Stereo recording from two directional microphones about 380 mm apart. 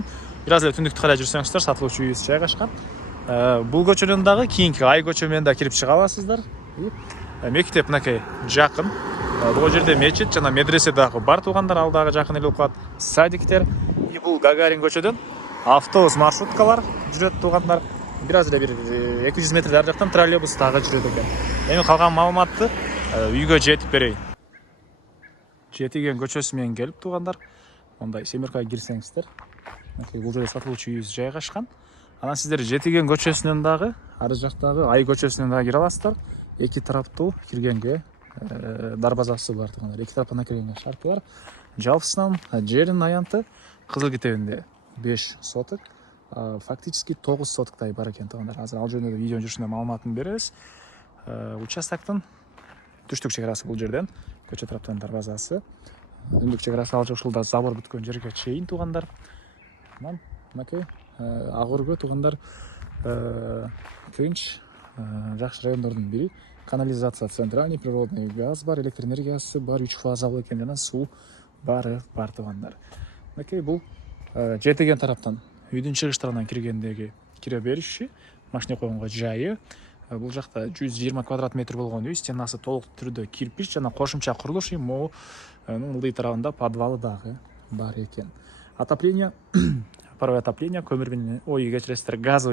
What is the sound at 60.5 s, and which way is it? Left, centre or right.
Speech, centre.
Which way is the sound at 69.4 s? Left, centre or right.
Centre.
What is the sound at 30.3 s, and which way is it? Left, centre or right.
Speech, centre.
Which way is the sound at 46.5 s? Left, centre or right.
Centre.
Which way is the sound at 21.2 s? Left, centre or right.
Right.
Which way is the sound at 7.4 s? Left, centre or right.
Centre.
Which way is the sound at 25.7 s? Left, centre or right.
Centre.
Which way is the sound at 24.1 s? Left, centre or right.
Centre.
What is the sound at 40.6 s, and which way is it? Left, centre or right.
Speech, right.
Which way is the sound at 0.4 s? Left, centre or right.
Centre.